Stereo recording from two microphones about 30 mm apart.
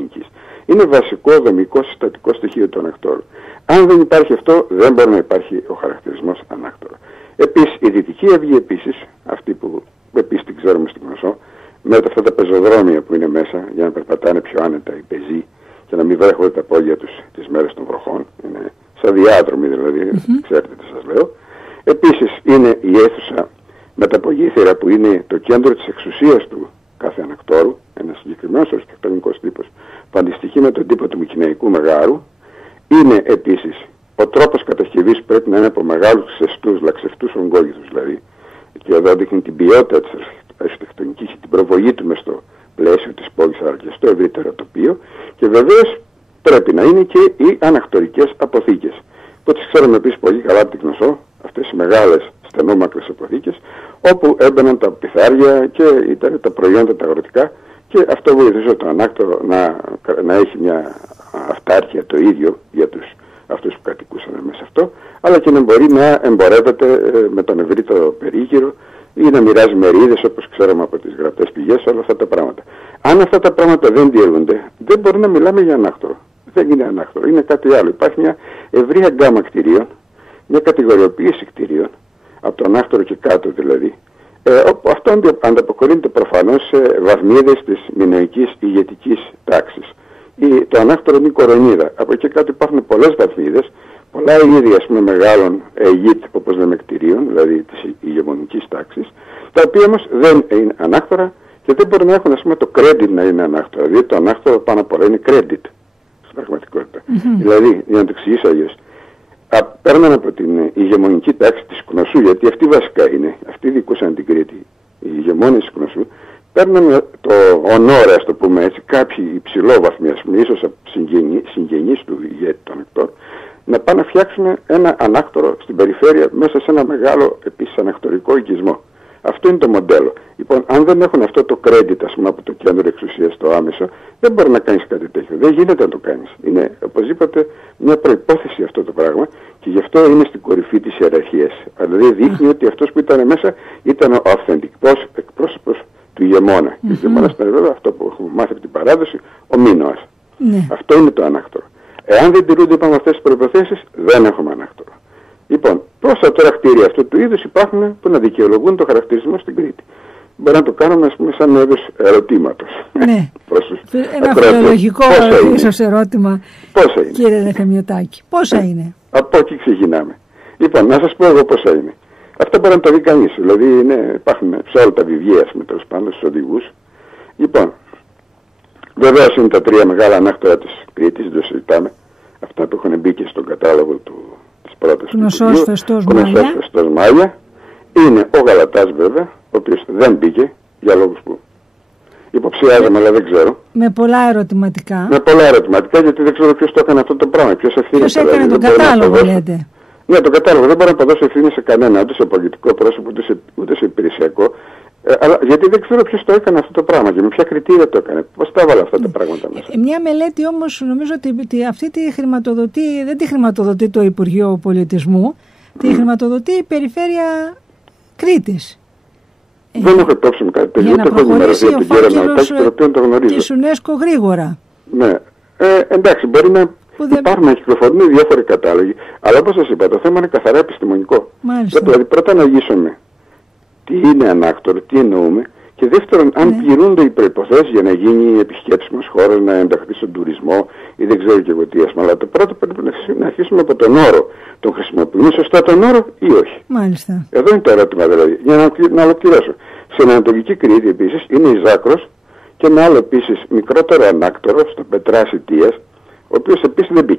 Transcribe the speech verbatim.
εθνικής. Είναι βασικό δομικό συστατικό στοιχείο του ανακτόρου. Αν δεν υπάρχει αυτό, δεν μπορεί να υπάρχει ο χαρακτηρισμός ανάκτορο. Επίσης, η Δυτική Αυγή, επίσης, αυτή που επίσης την ξέρουμε στην Κονοσό, με αυτά τα πεζοδρόμια που είναι μέσα για να περπατάνε πιο άνετα οι πεζοί και να μην βρέχονται τα πόδια τους τις μέρες των βροχών. Είναι σαν διάδρομοι δηλαδή, mm-hmm. ξέρετε τι σας λέω. Επίσης, είναι η αίθουσα με τα απογύθυρα που είναι το κέντρο της εξουσίας του κάθε ανακτόρου, ένας συγκεκριμένος αρχιτεκτονικός τύπος που αντιστοιχεί με τον τύπο του Μικηναϊκού Μεγάρου. Είναι επίσης ο τρόπος κατασκευής που πρέπει να είναι από μεγάλους ξεστούς, λαξευτούς ογκόλιθους δηλαδή, και εδώ δείχνει την ποιότητα της αρχιτεκτονικής και την προβολή του μες στο πλαίσιο της πόλης αλλά και στο ευρύτερο τοπίο, και βεβαίως πρέπει να είναι και οι ανακτορικές αποθήκες, που τις ξέρουμε επίσης πολύ καλά από την Κνωσό, αυτές οι μεγάλες στενόμακρες αποθήκες, όπου έμπαιναν τα πιθάρια και ήταν τα προϊόντα τα αγροτικά, και αυτό βοηθούσε τον ανάκτορο να, να έχει μια αυτάρκεια το ίδιο για τους, αυτούς που κατοικούσαν μέσα σε αυτό, αλλά και να μπορεί να εμπορεύεται ε, με τον ευρύτερο περίγυρο ή να μοιράζει μερίδες, όπως ξέρουμε από τις γραπτές πηγές, όλα αυτά τα πράγματα. Αν αυτά τα πράγματα δεν τηρούνται, δεν μπορεί να μιλάμε για ανάκτορο. Δεν είναι ανάκτορο, είναι κάτι άλλο. Υπάρχει μια ευρία γκάμα κτηρίων, μια κατηγοριοποίηση κτηρίων, από τον ανάκτορο και κάτω δηλαδή. Ε, αυτό ανταποκρίνεται προφανώς σε βαθμίδες της μινωικής ηγετικής τάξης. Η, το ανάκτορο είναι η κορονίδα. Από εκεί κάτω υπάρχουν πολλές βαθμίδες, πολλά είδη ας πούμε μεγάλων αιγίτ, όπως λέμε, κτηρίων, δηλαδή της ηγεμονικής τάξης, τα οποία όμως δεν είναι ανάκτορα και δεν μπορεί να έχουν ας πούμε το credit να είναι ανάκτορα. Δηλαδή το ανάκτορο πάνω απ' όλα είναι credit στην πραγματικότητα. Mm-hmm. Δηλαδή, για να το εξηγήσω αλλιώς, παίρναν από την ηγεμονική τάξη της Κνωσού, γιατί αυτή βασικά είναι, αυτοί δικούσαν την Κρήτη, οι ηγεμόνες της Κνωσού, παίρναν το ονόρα, ας το πούμε έτσι, κάποιοι υψηλόβαθμοι, ας πούμε, ίσως συγγενείς του ηγέτη των ανακτόρων, να πάνε να φτιάξουν ένα ανάκτορο στην περιφέρεια μέσα σε ένα μεγάλο επίσης ανακτορικό οικισμό. Αυτό είναι το μοντέλο. Λοιπόν, αν δεν έχουν αυτό το credit, ας πούμε, από το κέντρο εξουσίας στο άμεσο, δεν μπορεί να κάνεις κάτι τέτοιο. Δεν γίνεται να το κάνεις. Είναι οπωσδήποτε μια προϋπόθεση αυτό το πράγμα, και γι' αυτό είναι στην κορυφή της ιεραρχίας. Δηλαδή δείχνει ότι αυτός που ήταν μέσα ήταν ο αυθεντικός εκπρόσωπος του ηγεμόνα. Mm-hmm. Και ο ηγεμόνας ήταν βέβαια αυτό που έχουμε μάθει από την παράδοση, ο Μίνωας. Mm-hmm. Αυτό είναι το ανάκτορο. Εάν δεν τηρούνται πάνω αυτές τις προϋποθέσεις, δεν έχουμε ανάκτορο. Λοιπόν, πόσα τώρα κτίρια αυτού του είδους υπάρχουν που να δικαιολογούν το χαρακτηρισμό στην Κρήτη. Μπορεί να το κάνουμε, ας πούμε, σαν είδος ερωτήματος. Ναι. Ένα φιλολογικό ίσως ερώτημα. Πόσα είναι, κύριε Νεχεμιωτάκη? Πόσα ε, είναι? Από εκεί ξεκινάμε. Λοιπόν, να σας πω εγώ πόσα είναι. Αυτό μπορεί να το δει κανείς. Δηλαδή είναι, υπάρχουν σε όλα τα βιβλία, ας πούμε, τέλος πάντων, στους οδηγούς. Λοιπόν, βεβαίως είναι τα τρία μεγάλα ανάκτορα της Κρήτης, δεν το συζητάμε. Αυτά που έχουν μπει και στον κατάλογο του. Κνωσός Φεστός Μάλια. Είναι ο Γαλατάς βέβαια, ο οποίος δεν μπήκε για λόγους που υποψιάζαμε, αλλά δεν ξέρω. Με πολλά ερωτηματικά. Με πολλά ερωτηματικά, γιατί δεν ξέρω ποιος το έκανε αυτό το πράγμα. Ποιος ευθύνεται. Ποιος έκανε δηλαδή, τον κατάλογο, λέτε? Ναι, τον κατάλογο. Δεν μπορεί να αποδώσει ευθύνη σε κανένα, ούτε σε πολιτικό πρόσωπο, ούτε σε, ούτε σε υπηρεσιακό. Ε, αλλά γιατί δεν ξέρω ποιος το έκανε αυτό το πράγμα και με ποια κριτήρια το έκανε. Πώς τα έβαλε αυτά τα πράγματα μέσα. Ε, μια μελέτη όμως νομίζω ότι, ότι αυτή τη χρηματοδοτεί, δεν τη χρηματοδοτεί το Υπουργείο Πολιτισμού, mm. τη χρηματοδοτεί η Περιφέρεια Κρήτης. Δεν έχω υπόψη με κάτι τέτοιο. Ούτε έχω ενημερωθεί από τον κύριο Ναουτάκη, τον οποίο το γνωρίζω. Και UNESCO γρήγορα. Ναι. Ε, εντάξει, μπορεί να δεν... υπάρχουν, να κυκλοφορούν διάφοροι κατάλογοι. Αλλά όπως σας είπα, το θέμα είναι καθαρά επιστημονικό. Μάλιστα. Δηλαδή πρώτα να γίσουμε τι είναι ανάκτορο, τι εννοούμε, και δεύτερον, αν ναι. πληρούνται οι προϋποθέσεις για να γίνει η επισκέψιμος χώρος, να ενταχθεί στον τουρισμό ή δεν ξέρω και εγώ τι, ας πούμε. Αλλά το πρώτο πρέπει να αρχίσουμε από τον όρο. Τον χρησιμοποιούμε σωστά τον όρο ή όχι? Μάλιστα. Εδώ είναι το ερώτημα δηλαδή. Για να, να ολοκληρώσω. Στην Ανατολική Κρήτη επίσης είναι η Ζάκρος και ένα άλλο επίσης μικρότερο ανάκτορο στο Πετράς Ιτίας, ο οποίος επίσης δεν μπήκε.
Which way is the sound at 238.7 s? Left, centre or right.
Right.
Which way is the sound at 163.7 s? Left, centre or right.
Centre.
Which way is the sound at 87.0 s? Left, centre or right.
Centre.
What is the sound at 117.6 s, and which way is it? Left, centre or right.
Speech, centre.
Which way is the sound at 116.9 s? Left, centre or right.
Centre.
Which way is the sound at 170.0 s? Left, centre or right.
Centre.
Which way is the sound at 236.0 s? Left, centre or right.
Centre.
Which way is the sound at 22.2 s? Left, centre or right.
Centre.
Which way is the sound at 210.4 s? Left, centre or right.
Centre.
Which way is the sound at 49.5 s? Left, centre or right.
Centre.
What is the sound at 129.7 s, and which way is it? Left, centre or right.
Speech, centre.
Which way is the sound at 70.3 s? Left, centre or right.
Centre.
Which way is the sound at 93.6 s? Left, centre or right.
Centre.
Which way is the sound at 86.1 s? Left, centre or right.
Centre.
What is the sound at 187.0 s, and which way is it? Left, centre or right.
Speech, centre.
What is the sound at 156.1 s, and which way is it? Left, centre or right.
Speech, centre.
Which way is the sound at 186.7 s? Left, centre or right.
Right.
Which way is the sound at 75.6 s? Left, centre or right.
Centre.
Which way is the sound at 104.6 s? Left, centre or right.
Centre.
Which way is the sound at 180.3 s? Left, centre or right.
Right.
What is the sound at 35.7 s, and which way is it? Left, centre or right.
A man's voice, centre.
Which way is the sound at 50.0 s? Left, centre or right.
Centre.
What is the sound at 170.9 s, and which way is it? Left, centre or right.
A man's voice, centre.